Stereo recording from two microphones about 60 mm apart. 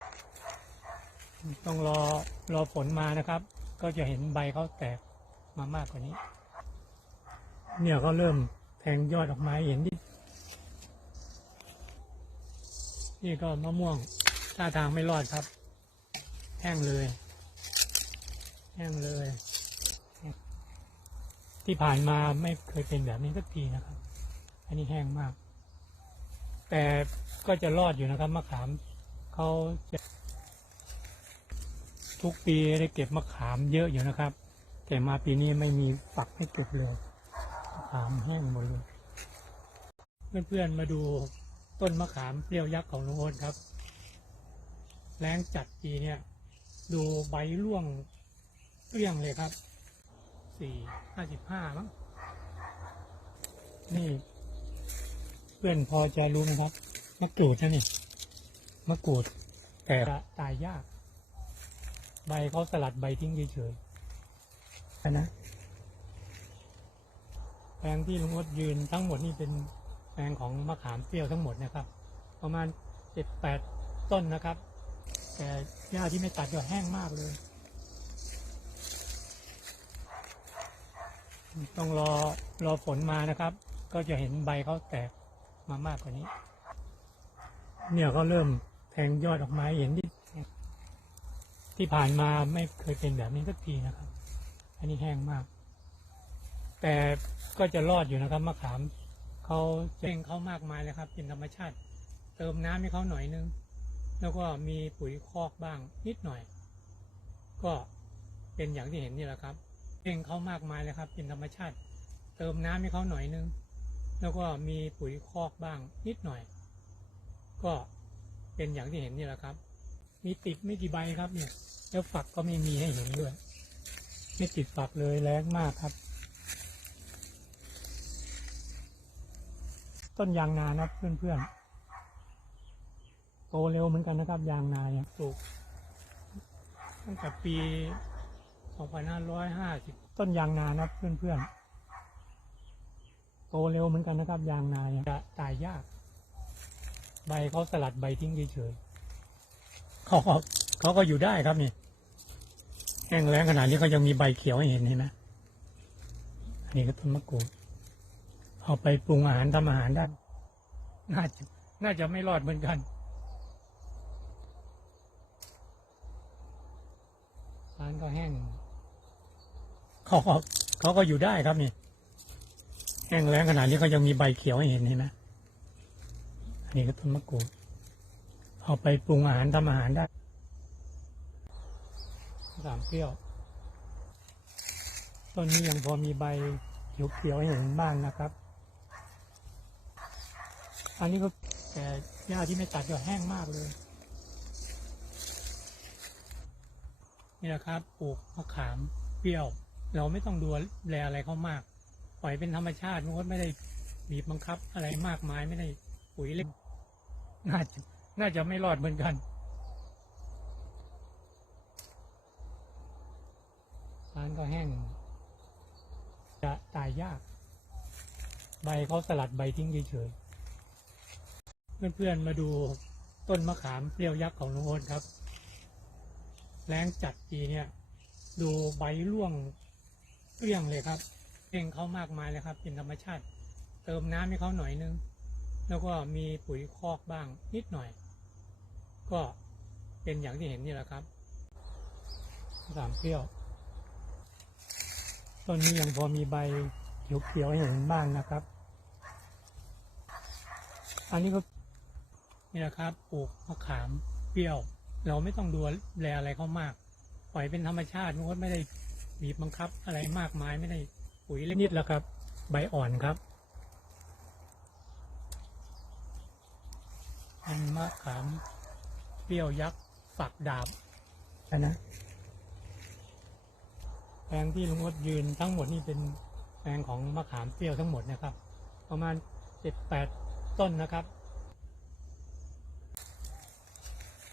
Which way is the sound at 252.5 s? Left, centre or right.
Centre.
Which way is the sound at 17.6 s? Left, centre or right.
Left.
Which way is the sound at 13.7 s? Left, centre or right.
Left.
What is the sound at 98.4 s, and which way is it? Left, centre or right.
Speech, centre.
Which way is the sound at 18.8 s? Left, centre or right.
Left.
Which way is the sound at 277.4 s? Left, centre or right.
Centre.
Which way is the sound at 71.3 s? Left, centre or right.
Left.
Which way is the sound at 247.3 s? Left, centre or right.
Right.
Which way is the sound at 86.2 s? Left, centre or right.
Centre.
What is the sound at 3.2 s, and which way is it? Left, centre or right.
Speech, centre.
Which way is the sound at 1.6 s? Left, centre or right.
Left.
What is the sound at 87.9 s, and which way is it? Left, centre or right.
Speech, left.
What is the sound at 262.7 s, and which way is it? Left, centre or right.
Speech, centre.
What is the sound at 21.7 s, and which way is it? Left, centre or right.
Speech, left.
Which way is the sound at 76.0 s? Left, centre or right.
Centre.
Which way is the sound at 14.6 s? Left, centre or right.
Centre.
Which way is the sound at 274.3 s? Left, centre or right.
Centre.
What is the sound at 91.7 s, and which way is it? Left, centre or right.
Speech, left.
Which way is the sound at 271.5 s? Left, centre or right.
Left.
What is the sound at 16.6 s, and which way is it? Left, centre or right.
Speech, left.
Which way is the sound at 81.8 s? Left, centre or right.
Left.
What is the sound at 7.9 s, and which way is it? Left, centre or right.
Speech, left.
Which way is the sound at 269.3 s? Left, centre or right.
Centre.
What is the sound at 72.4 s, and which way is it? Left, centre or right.
Speech, centre.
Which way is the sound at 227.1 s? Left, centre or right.
Left.